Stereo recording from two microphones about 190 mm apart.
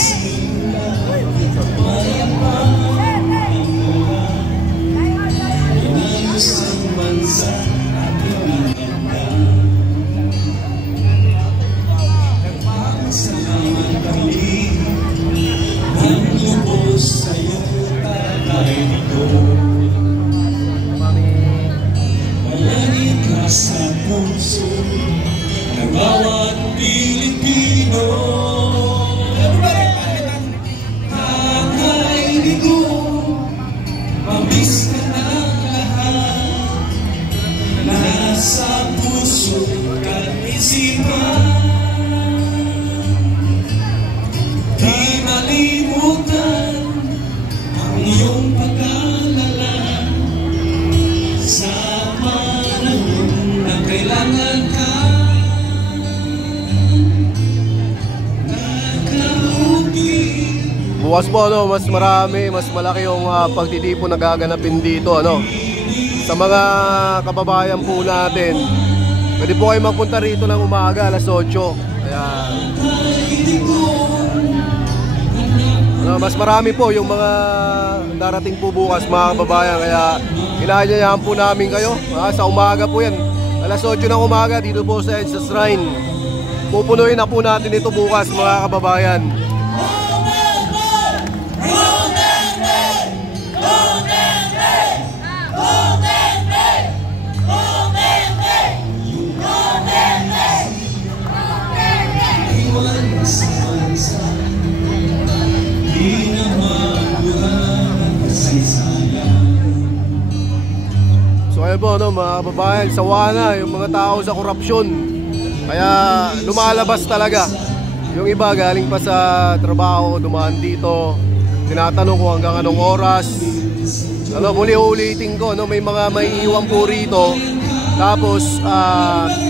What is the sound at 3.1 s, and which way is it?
Music, 10° left (ahead or behind).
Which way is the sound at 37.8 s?
45° left (ahead or behind).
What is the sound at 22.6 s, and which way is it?
Music, 25° right (ahead or behind).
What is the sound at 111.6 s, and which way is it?
Speech, 5° right (ahead or behind).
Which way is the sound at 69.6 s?
Centre (ahead or behind).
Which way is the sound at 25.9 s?
30° right (ahead or behind).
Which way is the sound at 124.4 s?
5° right (ahead or behind).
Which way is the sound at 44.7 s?
50° left (ahead or behind).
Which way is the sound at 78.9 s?
Centre (ahead or behind).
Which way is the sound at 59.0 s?
50° right (ahead or behind).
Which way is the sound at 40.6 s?
45° left (ahead or behind).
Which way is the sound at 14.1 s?
50° left (ahead or behind).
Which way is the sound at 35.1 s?
50° left (ahead or behind).